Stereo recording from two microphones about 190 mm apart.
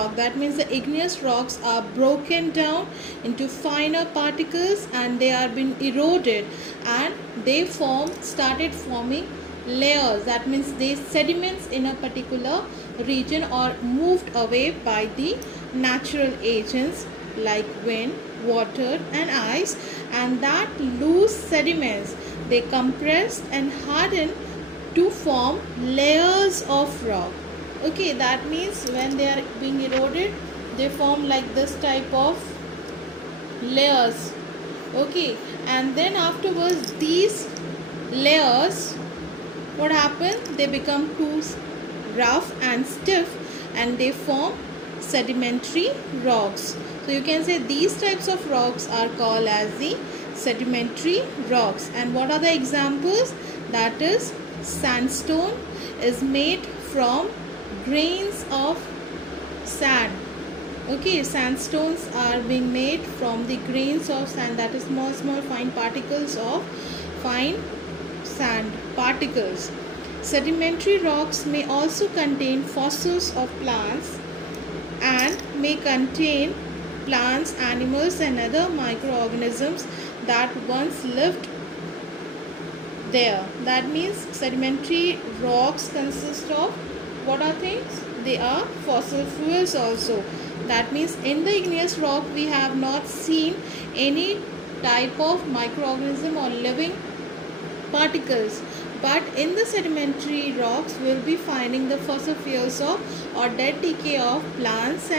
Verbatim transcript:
That means the igneous rocks are broken down into finer particles and they are being eroded and they form started forming layers. That means they sediments in a particular region or moved away by the natural agents like wind, water and ice, and that loose sediments they compressed and hardened to form layers of rock. Okay, that means when they are being eroded, they form like this type of layers. Okay, and then afterwards these layers, what happens? They become too rough and stiff and they form sedimentary rocks. So you can say these types of rocks are called as the sedimentary rocks. And what are the examples? That is, sandstone is made from grains of sand. Okay, sandstones are being made from the grains of sand, that is small small fine particles of fine sand particles. Sedimentary rocks may also contain fossils of plants and may contain plants, animals and other microorganisms that once lived there. That means sedimentary rocks consist of what are things? They are fossil fuels also. That means in the igneous rock we have not seen any type of microorganism or living particles, but in the sedimentary rocks we will be finding the fossil fuels of or dead decay of plants and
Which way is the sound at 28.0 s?
45° right (ahead or behind).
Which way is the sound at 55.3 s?
40° right (ahead or behind).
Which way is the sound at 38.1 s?
40° right (ahead or behind).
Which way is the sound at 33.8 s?
45° right (ahead or behind).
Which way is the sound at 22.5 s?
35° right (ahead or behind).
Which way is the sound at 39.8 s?
40° right (ahead or behind).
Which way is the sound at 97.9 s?
35° right (ahead or behind).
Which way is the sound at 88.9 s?
45° right (ahead or behind).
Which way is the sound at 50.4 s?
40° right (ahead or behind).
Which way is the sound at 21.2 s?
35° right (ahead or behind).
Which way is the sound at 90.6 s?
40° right (ahead or behind).